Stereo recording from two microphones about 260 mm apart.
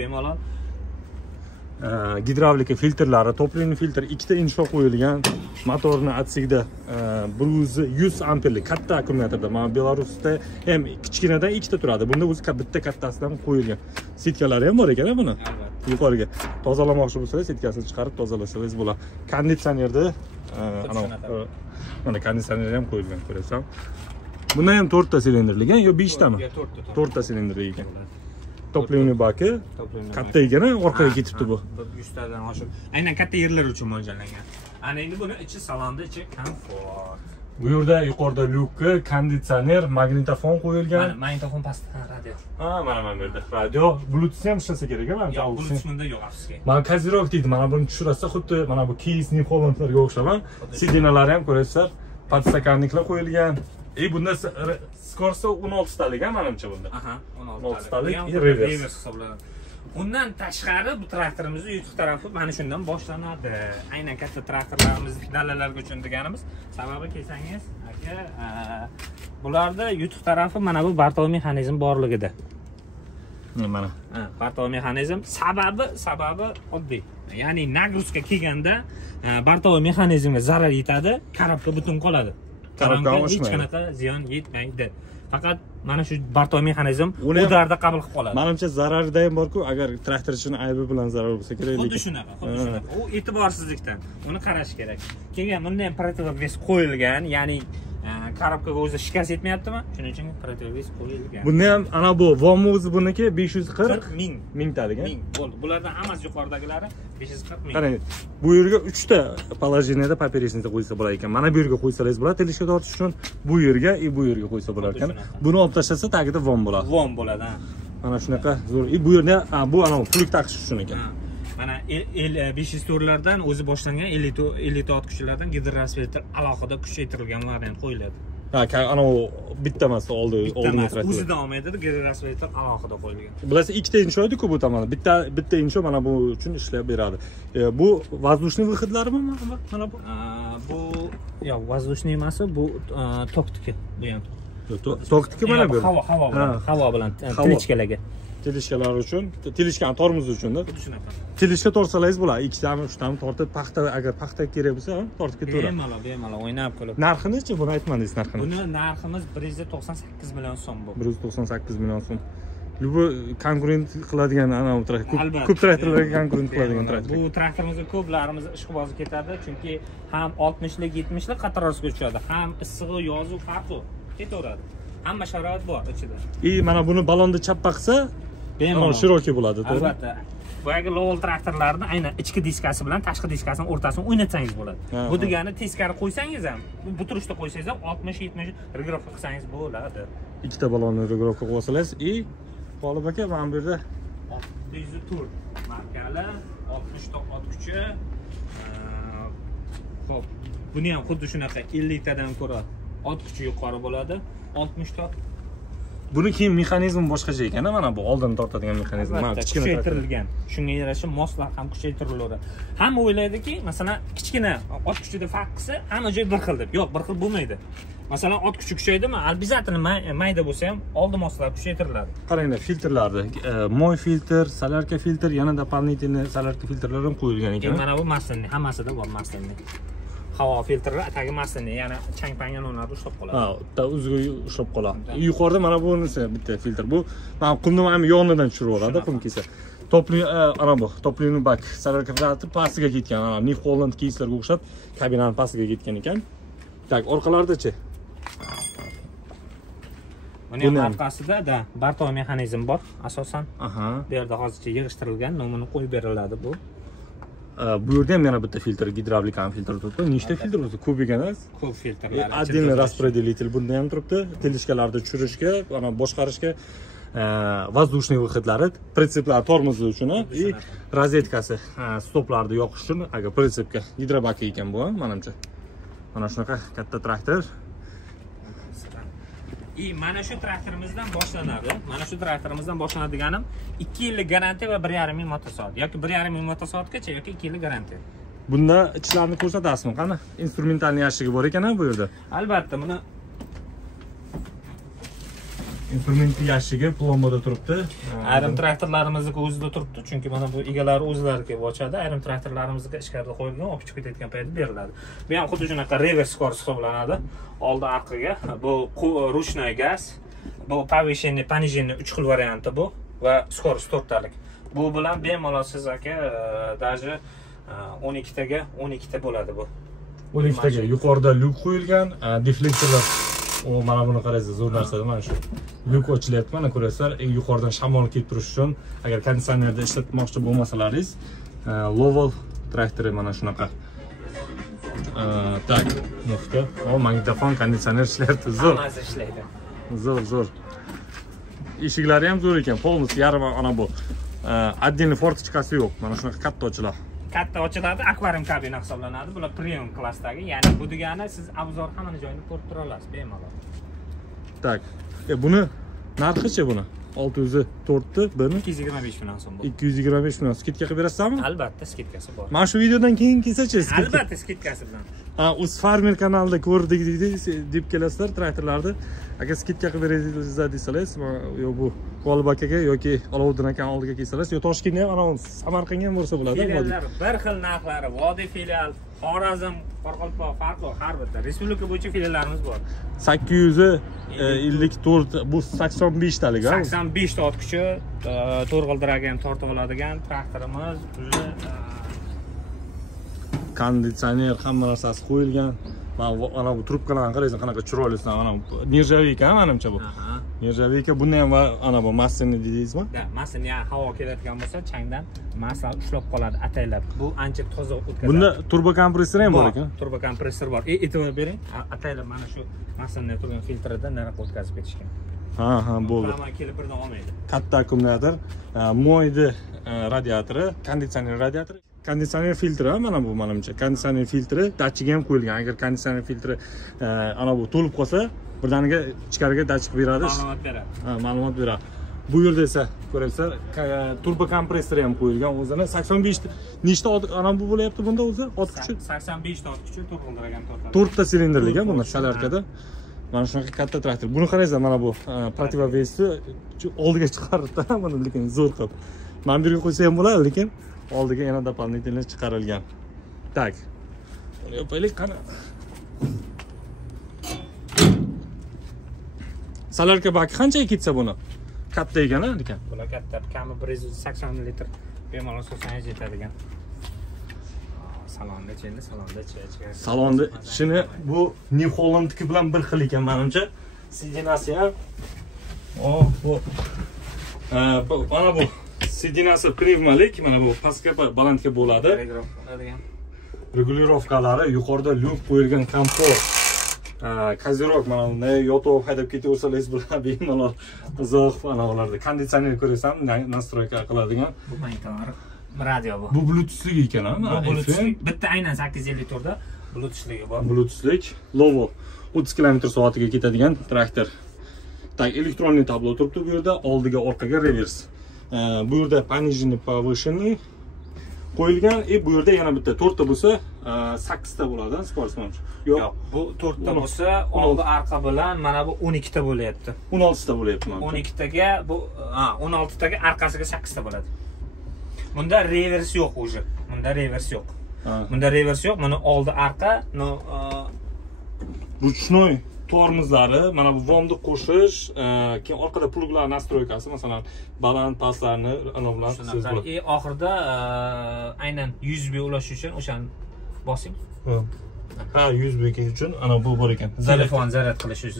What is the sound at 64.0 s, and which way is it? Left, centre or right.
Speech, left.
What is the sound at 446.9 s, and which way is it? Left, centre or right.
Speech, centre.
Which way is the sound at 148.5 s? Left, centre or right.
Centre.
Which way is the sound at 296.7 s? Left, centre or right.
Centre.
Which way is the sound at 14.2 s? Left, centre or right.
Centre.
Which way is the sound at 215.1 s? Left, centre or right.
Right.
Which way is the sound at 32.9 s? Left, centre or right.
Left.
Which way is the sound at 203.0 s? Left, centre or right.
Left.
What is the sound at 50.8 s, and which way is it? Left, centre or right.
A man's voice, centre.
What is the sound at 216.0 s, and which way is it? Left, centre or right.
Speech, centre.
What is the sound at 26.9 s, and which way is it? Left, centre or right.
Speech, centre.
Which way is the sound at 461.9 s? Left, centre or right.
Centre.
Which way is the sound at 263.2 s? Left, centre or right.
Centre.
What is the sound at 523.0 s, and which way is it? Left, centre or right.
Speech, centre.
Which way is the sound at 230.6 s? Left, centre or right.
Centre.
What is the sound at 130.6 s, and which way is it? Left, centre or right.
Speech, left.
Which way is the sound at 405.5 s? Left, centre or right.
Right.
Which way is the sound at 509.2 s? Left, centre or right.
Centre.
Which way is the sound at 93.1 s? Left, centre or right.
Left.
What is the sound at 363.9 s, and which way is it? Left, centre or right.
A man's voice, right.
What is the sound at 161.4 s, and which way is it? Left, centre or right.
Speech, centre.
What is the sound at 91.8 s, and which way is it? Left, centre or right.
Speech, left.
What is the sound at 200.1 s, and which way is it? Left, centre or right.
A man's voice, left.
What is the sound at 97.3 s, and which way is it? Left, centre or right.
Speech, centre.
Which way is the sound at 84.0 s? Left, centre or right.
Left.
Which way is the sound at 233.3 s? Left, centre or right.
Right.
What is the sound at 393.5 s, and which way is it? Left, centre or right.
Speech, centre.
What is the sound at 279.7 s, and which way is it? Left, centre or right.
A man's voice, left.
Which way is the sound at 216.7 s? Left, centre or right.
Centre.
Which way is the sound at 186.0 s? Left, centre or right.
Centre.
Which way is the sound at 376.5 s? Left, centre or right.
Right.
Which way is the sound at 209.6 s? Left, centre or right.
Right.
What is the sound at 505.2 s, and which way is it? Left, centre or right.
A man's voice, centre.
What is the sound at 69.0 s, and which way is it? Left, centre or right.
A man's voice, centre.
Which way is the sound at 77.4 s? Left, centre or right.
Left.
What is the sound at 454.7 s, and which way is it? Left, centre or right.
Speech, centre.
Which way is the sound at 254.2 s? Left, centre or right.
Left.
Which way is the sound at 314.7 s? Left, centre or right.
Centre.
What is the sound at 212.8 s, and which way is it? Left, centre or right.
A woman's voice, left.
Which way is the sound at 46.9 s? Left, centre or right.
Right.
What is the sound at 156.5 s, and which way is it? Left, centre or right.
A man's voice, right.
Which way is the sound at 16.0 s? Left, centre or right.
Centre.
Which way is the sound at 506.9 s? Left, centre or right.
Centre.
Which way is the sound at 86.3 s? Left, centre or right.
Centre.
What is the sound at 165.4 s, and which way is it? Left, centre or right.
Speech, centre.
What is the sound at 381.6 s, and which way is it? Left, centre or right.
Speech, right.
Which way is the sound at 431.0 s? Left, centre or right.
Centre.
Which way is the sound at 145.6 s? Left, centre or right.
Centre.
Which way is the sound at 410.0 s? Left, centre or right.
Right.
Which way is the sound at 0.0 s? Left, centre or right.
Left.